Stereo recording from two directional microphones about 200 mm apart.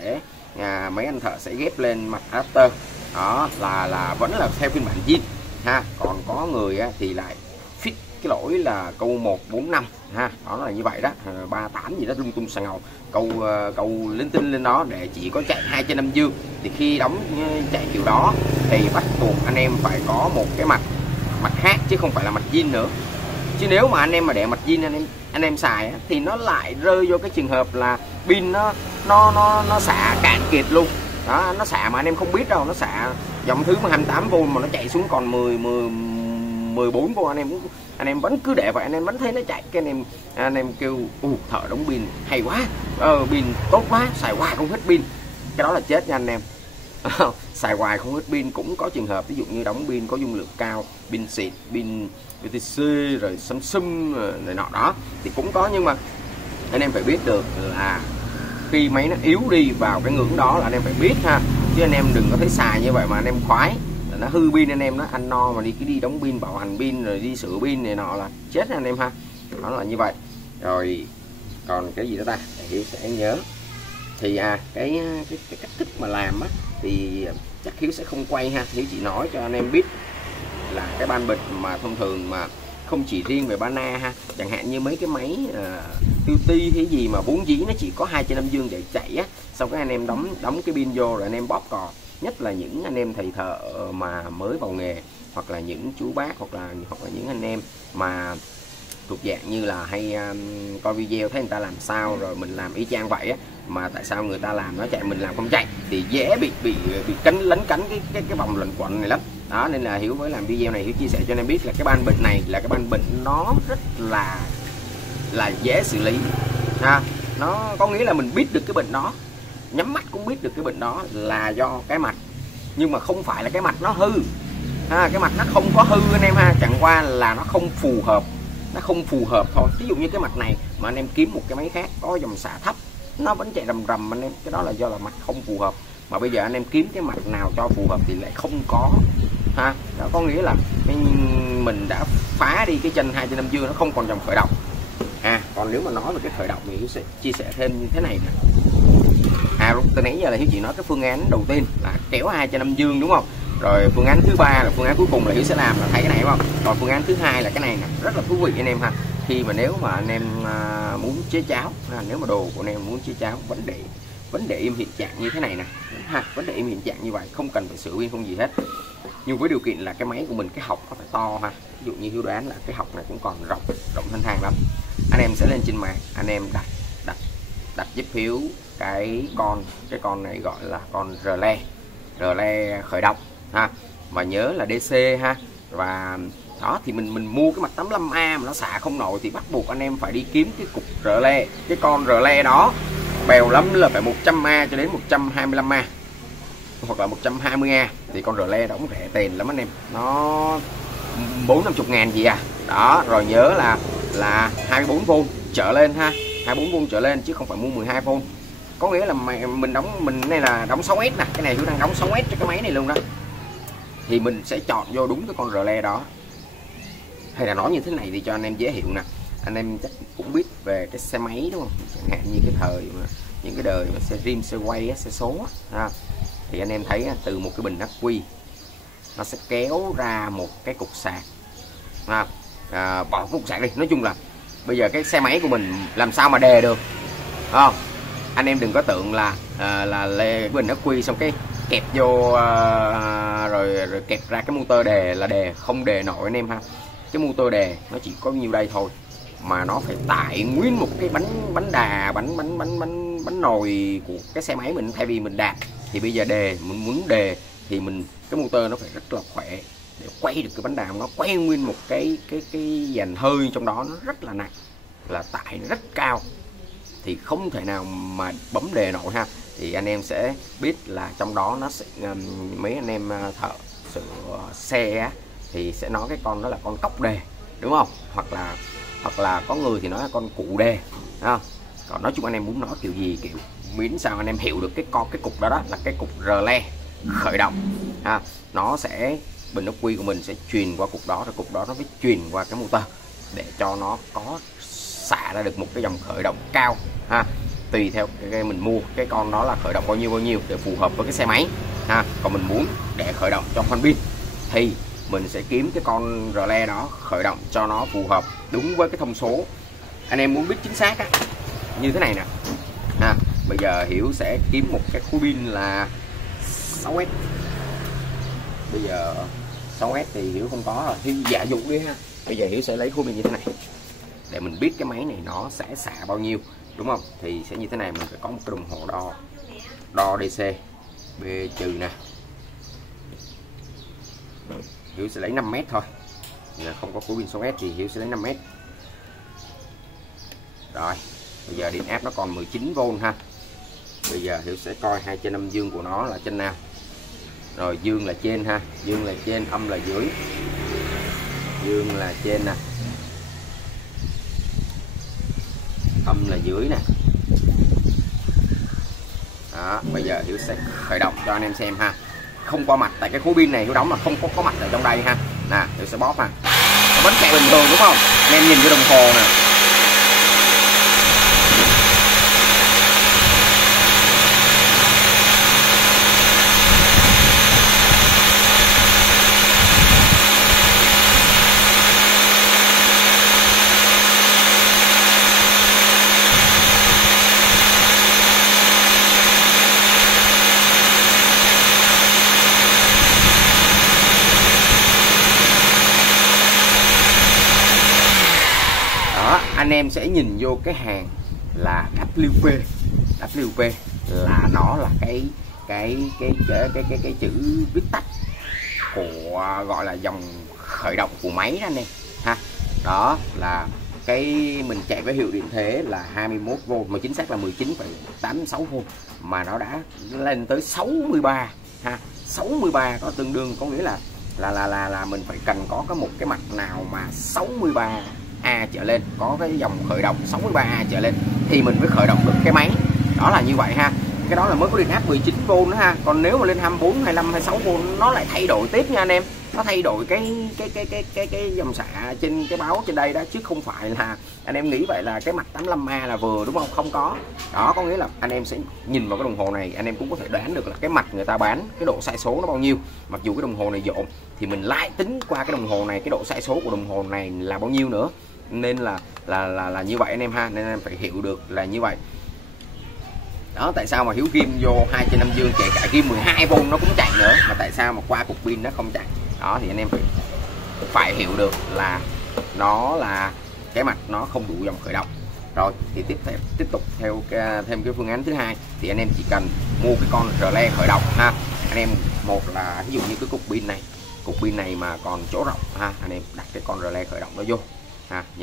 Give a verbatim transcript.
để à, mấy anh thợ sẽ ghép lên mặt adapter. Đó là là vẫn là theo phiên bản zin ha. Còn có người á, thì lại fit cái lỗi là câu một bốn năm ha. Đó là như vậy đó, ba tám gì đó lung tung xà ngầu, câu câu linh tinh lên đó để chỉ có chạy hai trên năm dương. Thì khi đóng chạy kiểu đó thì bắt buộc anh em phải có một cái mặt mặt khác chứ không phải là mặt zin nữa. Chứ nếu mà anh em mà để mặt zin anh em anh em xài á, thì nó lại rơi vô cái trường hợp là pin nó nó nó nó xả cạn kiệt luôn. Đó, nó xả mà anh em không biết đâu, nó xả dòng thứ mà hai mươi tám vôn mà nó chạy xuống còn mười mười mười bốn vôn, anh em anh em vẫn cứ để vậy, anh em vẫn thấy nó chạy, cái anh em anh em kêu u thợ đóng pin hay quá, ờ pin tốt quá, xài hoài không hết pin. Cái đó là chết nha anh em. Xài hoài không hết pin cũng có trường hợp, ví dụ như đóng pin có dung lượng cao, pin xịn, pin vê tê xê rồi Samsung này nọ đó thì cũng có, nhưng mà anh em phải biết được là khi máy nó yếu đi vào cái ngưỡng đó là anh em phải biết ha, chứ anh em đừng có thấy xài như vậy mà anh em khoái là nó hư pin. Anh em nó ăn no mà đi cứ đi đóng pin, bảo hành pin rồi đi sửa pin này nọ là chết anh em ha. Đó là như vậy. Rồi còn cái gì đó ta để Hiếu sẽ nhớ thì à cái cái, cái cách thức mà làm á thì chắc Hiếu sẽ không quay ha. Hiếu chỉ nói cho anh em biết là cái ban bịch mà thông thường mà không chỉ riêng về Bana ha, chẳng hạn như mấy cái máy tiêu uh, ti hay gì mà vốn dĩ nó chỉ có hai trên năm dương để chạy á, xong cái anh em đóng đóng cái pin vô rồi anh em bóp cò. Nhất là những anh em thầy thợ mà mới vào nghề, hoặc là những chú bác, hoặc là hoặc là những anh em mà thuộc dạng như là hay um, coi video thấy người ta làm sao rồi mình làm y chang vậy á, mà tại sao người ta làm nó chạy mình làm không chạy thì dễ bị bị bị cánh lấn cánh cái cái cái vòng luẩn quẩn này lắm. Đó nên là Hiếu mới làm video này, Hiếu chia sẻ cho anh em biết là cái ban bịch này là cái ban bịch nó rất là là dễ xử lý ha. Nó có nghĩa là mình biết được cái bệnh đó, nhắm mắt cũng biết được cái bệnh đó là do cái mặt, nhưng mà không phải là cái mặt nó hư ha. Cái mặt nó không có hư anh em ha, chẳng qua là nó không phù hợp, nó không phù hợp thôi. Ví dụ như cái mặt này mà anh em kiếm một cái máy khác có dòng xả thấp nó vẫn chạy rầm rầm anh em, cái đó là do là mặt không phù hợp. Mà bây giờ anh em kiếm cái mặt nào cho phù hợp thì lại không có ha. Đó có nghĩa là mình đã phá đi cái chân hai trên năm dương, nó không còn dòng khởi động à. Còn nếu mà nói về cái khởi động thì Hiếu sẽ chia sẻ thêm như thế này nè. À từ nãy giờ là Hiếu chỉ nói cái phương án đầu tiên là kéo hai trên năm dương đúng không, rồi phương án thứ ba là phương án cuối cùng là Hiếu sẽ làm là thấy cái này đúng không. Còn phương án thứ hai là cái này nè, rất là thú vị anh em ha. Khi mà nếu mà anh em à, muốn chế cháo à, nếu mà đồ của anh em muốn chế cháo vẫn để vẫn để im hiện trạng như thế này nè ha, vẫn để im hiện trạng như vậy, không cần phải sửa pin không gì hết. Nhưng với điều kiện là cái máy của mình cái hộc nó phải to ha. Ví dụ như Hiếu đoán là cái hộc này cũng còn rộng rộng thanh thang lắm. Anh em sẽ lên trên mạng, anh em đặt đặt đặt giúp Hiếu cái con cái con này gọi là con relay relay khởi động ha, và nhớ là đê xê ha. Và đó thì mình mình mua cái mặt tám mươi lăm A mà nó xả không nổi thì bắt buộc anh em phải đi kiếm cái cục relay, cái con relay đó bèo lắm là phải một trăm A cho đến một trăm hai mươi lăm A hoặc là một trăm hai mươi A thì con relay đó cũng rẻ tiền lắm anh em, nó bốn năm chục ngàn gì à. Đó rồi nhớ là là hai mươi bốn vôn trở lên ha, hai mươi bốn vôn trở lên chứ không phải mua mười hai vôn. Có nghĩa là mình đóng mình này là đóng sáu S nè, cái này chúng đang đóng sáu S cho cái máy này luôn đó, thì mình sẽ chọn vô đúng cái con relay đó. Hay là nói như thế này thì cho anh em dễ hiểu nè, anh em chắc cũng biết về cái xe máy đúng không, chẳng hạn như cái thời mà những cái đời mà xe rim, xe quay, xe số ha, thì anh em thấy từ một cái bình ắc quy nó sẽ kéo ra một cái cục sạc ha. À, bỏ cục sạc đi, nói chung là bây giờ cái xe máy của mình làm sao mà đề được không? Anh em đừng có tưởng là à, là lê bình ắc quy xong cái kẹp vô à, rồi, rồi kẹp ra cái motor đề là đề, không đề nổi anh em ha. Cái motor đề nó chỉ có nhiêu đây thôi mà nó phải tải nguyên một cái bánh bánh đà bánh bánh bánh bánh bánh nồi của cái xe máy mình, thay vì mình đạp thì bây giờ đề mình muốn đề thì mình cái motor nó phải rất là khỏe, để quay được cái bánh đào, nó quay nguyên một cái cái cái dàn hơi trong đó, nó rất là nặng, là tải rất cao, thì không thể nào mà bấm đề nổi ha. Thì anh em sẽ biết là trong đó nó sẽ mấy anh em thợ sửa xe thì sẽ nói cái con đó là con cốc đề, đúng không? Hoặc là hoặc là có người thì nói là con cụ đề, không? Còn nói chung anh em muốn nói kiểu gì kiểu miễn sao anh em hiểu được cái con cái cục đó đó là cái cục rờ le khởi động ha, nó sẽ bình ắc quy của mình sẽ truyền qua cục đó, rồi cục đó nó mới truyền qua cái motor để cho nó có xả ra được một cái dòng khởi động cao ha, tùy theo cái mình mua cái con đó là khởi động bao nhiêu bao nhiêu để phù hợp với cái xe máy ha. Còn mình muốn để khởi động cho khoan pin thì mình sẽ kiếm cái con rờ le đó khởi động cho nó phù hợp đúng với cái thông số. Anh em muốn biết chính xác á, như thế này nè ha, bây giờ Hiểu sẽ kiếm một cái khối pin là sáu S. Bây giờ sáu S thì Hiểu không có rồi, thì giả dụ đi ha. Bây giờ Hiểu sẽ lấy khối pin như thế này để mình biết cái máy này nó sẽ xả bao nhiêu, đúng không? Thì sẽ như thế này, mình phải có một cái đồng hồ đo đo đê xê B trừ nè. Hiểu sẽ lấy năm mét thôi, không có khối pin sáu S thì Hiểu sẽ lấy năm mét. Rồi bây giờ điện áp nó còn mười chín vôn ha. Bây giờ Hiểu sẽ coi hai trên âm dương của nó là trên nào. Rồi dương là trên ha, dương là trên, âm là dưới. Dương là trên nè, âm là dưới nè. Đó, bây giờ Hiểu sẽ khởi động cho anh em xem ha. Không qua mặt, tại cái khối pin này Hiểu đóng là không có có mặt ở trong đây ha. Nè, Hiểu sẽ bóp ha. Nó vẫn chạy bình thường đúng không? Anh em nhìn cái đồng hồ nè. Anh em sẽ nhìn vô cái hàng là W P. W P là nó là cái cái cái cái cái cái, cái chữ viết tắt của gọi là dòng khởi động của máy đó anh em ha. Đó là cái mình chạy với hiệu điện thế là hai mươi mốt vôn, mà chính xác là mười chín phẩy tám sáu vôn, mà nó đã lên tới sáu mươi ba ha. sáu mươi ba có tương đương, có nghĩa là là là là là mình phải cần có cái một cái mặt nào mà sáu mươi ba A trở lên, có cái dòng khởi động sáu mươi ba A trở lên thì mình mới khởi động được cái máy. Đó là như vậy ha. Cái đó là mới có điện áp mười chín vôn nữa ha. Còn nếu mà lên hai mươi bốn, hai mươi lăm, hai mươi sáu vôn nó lại thay đổi tiếp nha anh em. Nó thay đổi cái cái cái cái cái cái dòng xạ trên cái báo trên đây đó, chứ không phải là anh em nghĩ vậy là cái mặt tám mươi lăm A là vừa, đúng không? Không có. Đó có nghĩa là anh em sẽ nhìn vào cái đồng hồ này, anh em cũng có thể đoán được là cái mặt người ta bán cái độ sai số nó bao nhiêu. Mặc dù cái đồng hồ này dỗn thì mình lại tính qua cái đồng hồ này cái độ sai số của đồng hồ này là bao nhiêu nữa. Nên là là là là như vậy anh em ha, nên em phải hiểu được là như vậy. Đó, tại sao mà Hiếu ghim vô hai trên âm dương, kể cả ghim mười hai vôn nó cũng chạy nữa, mà tại sao mà qua cục pin nó không chạy. Đó thì anh em phải phải hiểu được là nó là cái mặt nó không đủ dòng khởi động. Rồi thì tiếp theo tiếp tục theo cái, thêm cái phương án thứ hai thì anh em chỉ cần mua cái con rờ le khởi động ha. Anh em một là ví dụ như cái cục pin này, cục pin này mà còn chỗ rộng ha, anh em đặt cái con rờ le khởi động đó vô ha.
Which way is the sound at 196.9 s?
5° right (ahead or behind).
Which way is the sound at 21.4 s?
Centre (ahead or behind).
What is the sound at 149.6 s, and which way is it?
Speech, centre (ahead or behind).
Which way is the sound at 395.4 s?
5° left (ahead or behind).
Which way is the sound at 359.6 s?
5° right (ahead or behind).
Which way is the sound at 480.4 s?
5° right (ahead or behind).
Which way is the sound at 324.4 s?
Centre (ahead or behind).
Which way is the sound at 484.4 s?
5° right (ahead or behind).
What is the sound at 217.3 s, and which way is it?
Speech, 5° right (ahead or behind).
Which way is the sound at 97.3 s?
Centre (ahead or behind).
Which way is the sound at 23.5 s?
Centre (ahead or behind).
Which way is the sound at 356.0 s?
10° right (ahead or behind).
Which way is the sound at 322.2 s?
35° left (ahead or behind).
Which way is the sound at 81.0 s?
Centre (ahead or behind).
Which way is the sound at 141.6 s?
Centre (ahead or behind).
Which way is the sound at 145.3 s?
15° left (ahead or behind).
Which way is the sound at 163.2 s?
Centre (ahead or behind).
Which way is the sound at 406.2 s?
15° right (ahead or behind).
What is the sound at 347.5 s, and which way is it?
Speech, 5° right (ahead or behind).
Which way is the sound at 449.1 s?
Centre (ahead or behind).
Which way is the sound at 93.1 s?
5° left (ahead or behind).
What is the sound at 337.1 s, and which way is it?
Speech, 10° right (ahead or behind).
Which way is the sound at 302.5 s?
5° right (ahead or behind).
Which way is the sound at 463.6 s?
5° right (ahead or behind).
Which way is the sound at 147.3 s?
5° left (ahead or behind).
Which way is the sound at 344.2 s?
10° right (ahead or behind).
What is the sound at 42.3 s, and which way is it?
Speech, centre (ahead or behind).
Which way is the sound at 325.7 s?
5° right (ahead or behind).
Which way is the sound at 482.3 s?
15° right (ahead or behind).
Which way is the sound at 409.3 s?
5° right (ahead or behind).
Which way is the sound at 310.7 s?
Centre (ahead or behind).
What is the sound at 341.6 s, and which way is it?
Speech, 5° right (ahead or behind).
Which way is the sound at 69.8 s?
Centre (ahead or behind).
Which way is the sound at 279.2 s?
Centre (ahead or behind).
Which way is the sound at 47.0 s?
Centre (ahead or behind).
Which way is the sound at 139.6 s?
Centre (ahead or behind).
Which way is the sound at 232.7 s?
Centre (ahead or behind).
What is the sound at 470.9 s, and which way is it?
Speech, centre (ahead or behind).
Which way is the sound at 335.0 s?
5° right (ahead or behind).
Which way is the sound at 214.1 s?
Centre (ahead or behind).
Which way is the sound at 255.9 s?
5° right (ahead or behind).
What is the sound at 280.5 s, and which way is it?
Speech, 10° right (ahead or behind).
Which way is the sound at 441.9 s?
10° right (ahead or behind).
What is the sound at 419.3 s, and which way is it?
Speech, 10° right (ahead or behind).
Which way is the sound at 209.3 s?
10° right (ahead or behind).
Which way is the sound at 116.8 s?
Centre (ahead or behind).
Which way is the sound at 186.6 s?
Centre (ahead or behind).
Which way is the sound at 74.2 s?
5° left (ahead or behind).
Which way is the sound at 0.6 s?
Centre (ahead or behind).